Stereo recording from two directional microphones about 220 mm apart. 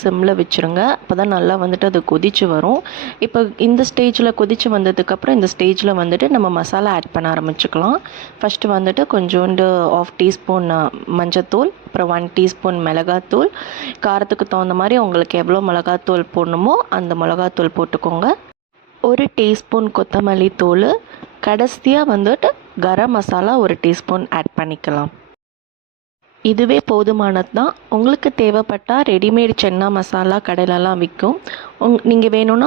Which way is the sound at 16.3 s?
35° right (ahead or behind).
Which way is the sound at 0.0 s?
40° right (ahead or behind).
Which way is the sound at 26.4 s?
40° right (ahead or behind).